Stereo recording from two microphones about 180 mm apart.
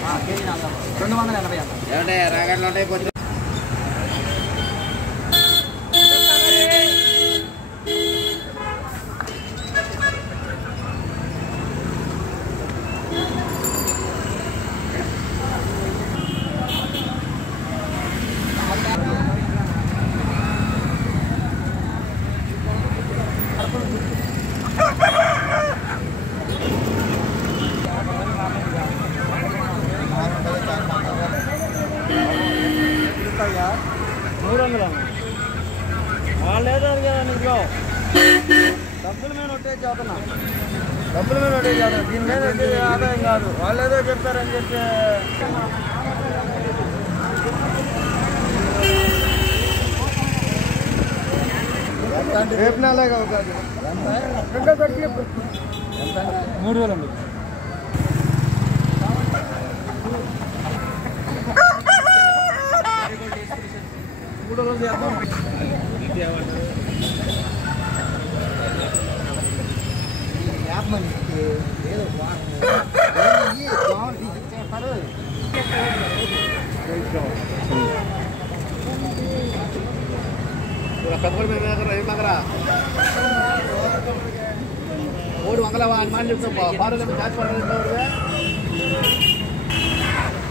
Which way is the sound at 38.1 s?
35° right (ahead or behind).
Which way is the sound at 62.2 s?
40° left (ahead or behind).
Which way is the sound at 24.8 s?
Centre (ahead or behind).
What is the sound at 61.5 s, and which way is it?
Chicken, 15° left (ahead or behind).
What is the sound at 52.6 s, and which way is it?
Speech, 45° left (ahead or behind).